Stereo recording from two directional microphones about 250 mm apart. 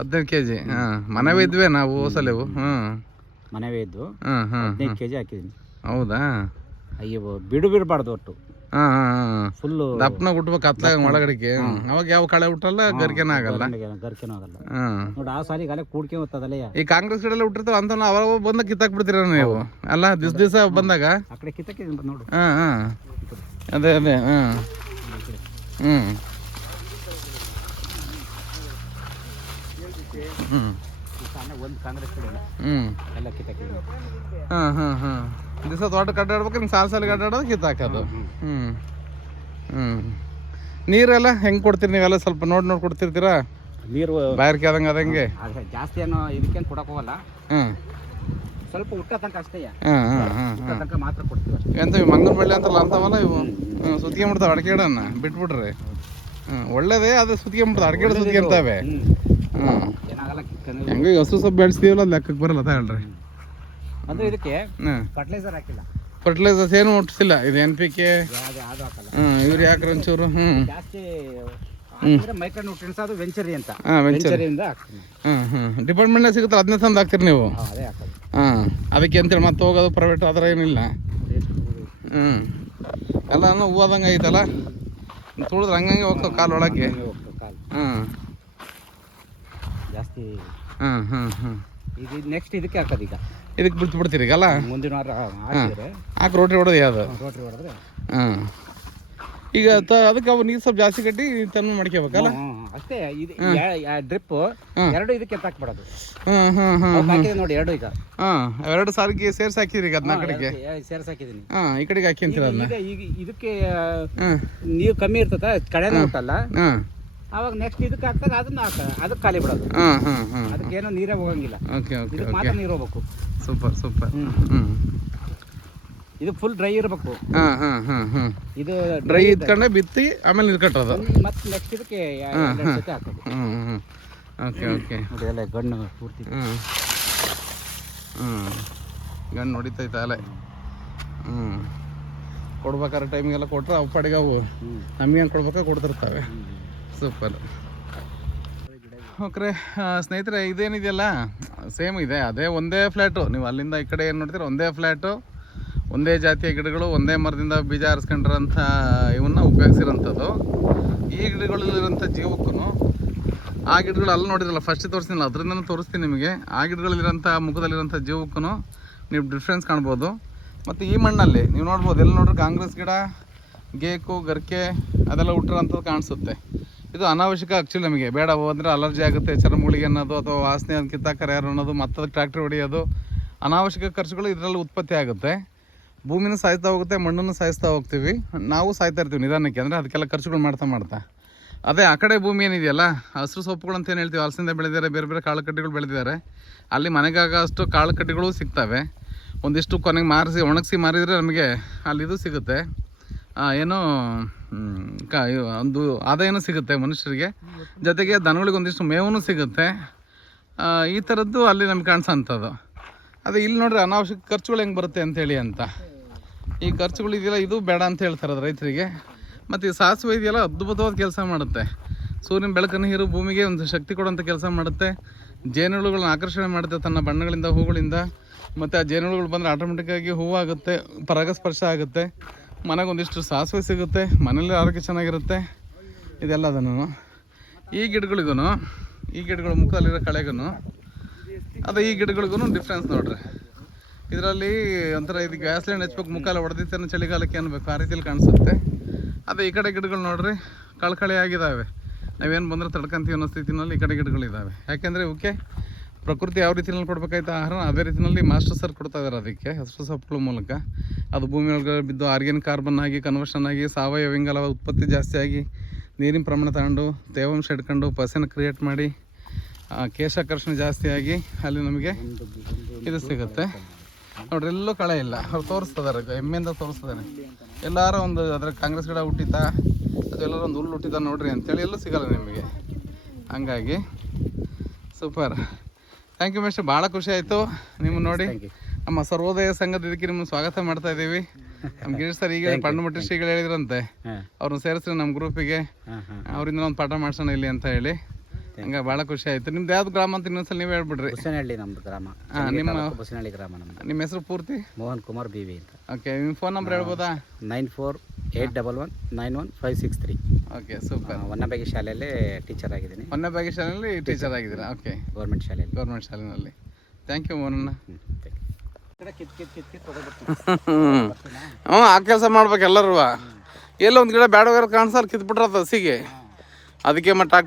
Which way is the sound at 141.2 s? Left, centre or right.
Centre.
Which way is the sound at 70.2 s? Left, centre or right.
Right.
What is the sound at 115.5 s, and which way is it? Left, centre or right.
Speech, centre.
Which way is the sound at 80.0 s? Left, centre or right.
Right.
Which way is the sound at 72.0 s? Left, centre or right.
Right.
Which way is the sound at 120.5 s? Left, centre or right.
Right.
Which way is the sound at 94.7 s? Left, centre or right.
Right.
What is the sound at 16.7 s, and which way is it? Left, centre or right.
Speech, centre.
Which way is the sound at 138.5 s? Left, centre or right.
Right.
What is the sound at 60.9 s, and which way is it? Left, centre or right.
Speech, centre.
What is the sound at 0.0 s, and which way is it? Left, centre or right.
Speech, centre.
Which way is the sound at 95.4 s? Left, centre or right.
Centre.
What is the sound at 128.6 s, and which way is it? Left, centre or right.
Speech, right.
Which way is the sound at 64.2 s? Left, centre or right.
Right.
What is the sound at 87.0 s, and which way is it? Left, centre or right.
Speech, right.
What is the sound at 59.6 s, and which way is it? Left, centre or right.
Speech, right.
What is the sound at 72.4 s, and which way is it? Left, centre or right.
Speech, centre.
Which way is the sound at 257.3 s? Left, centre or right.
Centre.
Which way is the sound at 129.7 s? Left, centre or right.
Right.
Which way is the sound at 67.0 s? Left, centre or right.
Right.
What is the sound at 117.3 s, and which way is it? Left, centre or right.
Speech, right.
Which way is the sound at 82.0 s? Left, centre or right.
Right.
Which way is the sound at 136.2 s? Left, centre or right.
Centre.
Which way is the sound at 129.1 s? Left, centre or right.
Centre.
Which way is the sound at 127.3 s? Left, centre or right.
Centre.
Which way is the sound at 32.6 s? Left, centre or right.
Centre.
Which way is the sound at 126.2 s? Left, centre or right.
Right.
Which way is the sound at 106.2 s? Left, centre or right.
Right.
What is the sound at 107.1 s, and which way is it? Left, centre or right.
Speech, right.